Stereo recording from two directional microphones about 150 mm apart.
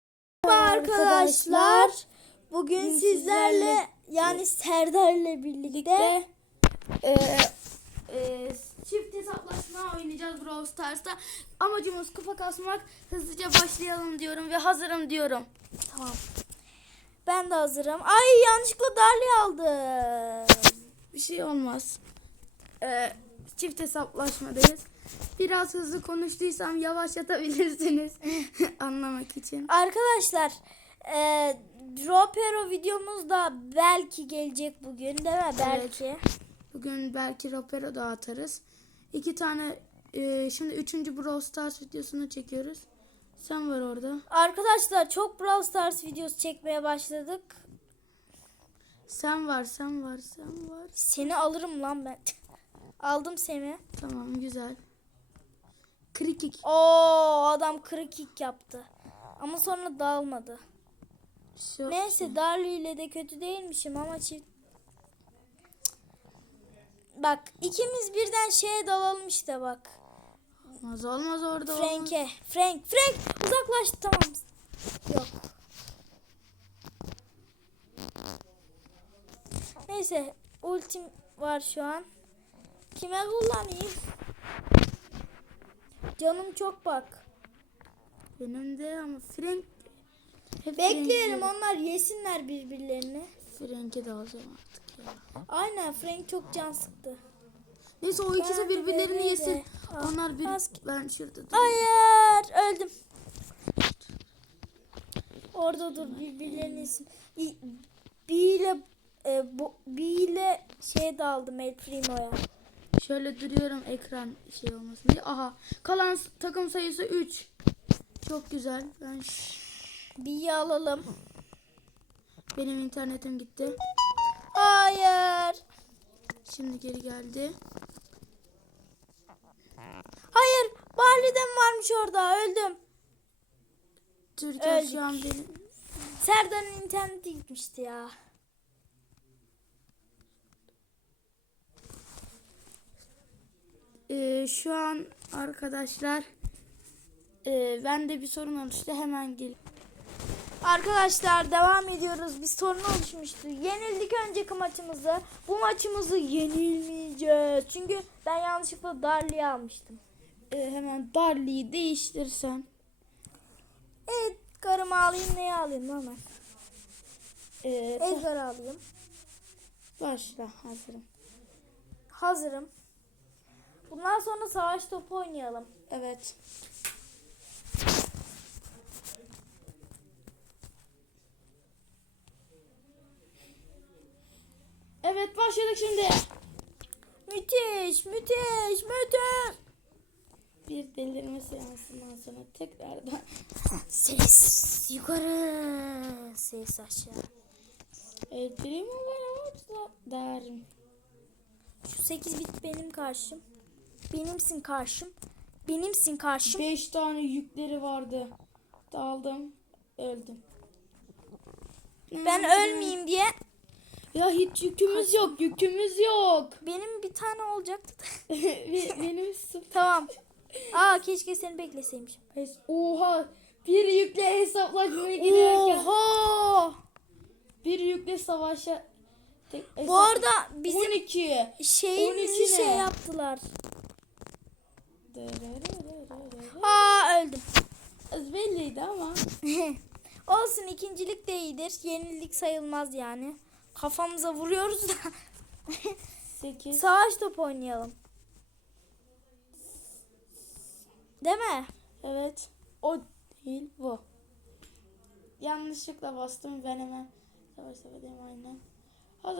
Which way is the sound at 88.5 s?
15° left (ahead or behind).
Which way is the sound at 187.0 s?
10° right (ahead or behind).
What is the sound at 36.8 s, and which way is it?
Speech, 20° left (ahead or behind).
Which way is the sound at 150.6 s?
Centre (ahead or behind).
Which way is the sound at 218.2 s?
45° left (ahead or behind).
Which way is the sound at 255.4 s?
45° left (ahead or behind).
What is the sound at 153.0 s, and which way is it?
Speech, centre (ahead or behind).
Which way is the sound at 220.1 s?
40° left (ahead or behind).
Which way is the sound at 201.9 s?
10° right (ahead or behind).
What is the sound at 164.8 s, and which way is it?
Speech, 5° left (ahead or behind).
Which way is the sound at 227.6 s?
45° left (ahead or behind).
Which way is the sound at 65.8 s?
5° right (ahead or behind).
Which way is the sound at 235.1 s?
55° left (ahead or behind).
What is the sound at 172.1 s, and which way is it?
A woman's voice, 20° left (ahead or behind).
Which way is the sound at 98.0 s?
20° left (ahead or behind).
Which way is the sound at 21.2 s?
25° left (ahead or behind).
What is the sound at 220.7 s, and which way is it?
Speech, 5° right (ahead or behind).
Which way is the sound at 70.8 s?
25° left (ahead or behind).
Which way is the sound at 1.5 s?
Centre (ahead or behind).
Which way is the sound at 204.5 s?
5° right (ahead or behind).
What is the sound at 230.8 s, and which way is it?
Speech, 45° left (ahead or behind).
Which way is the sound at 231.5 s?
Centre (ahead or behind).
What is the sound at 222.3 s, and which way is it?
Speech, 40° left (ahead or behind).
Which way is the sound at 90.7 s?
20° right (ahead or behind).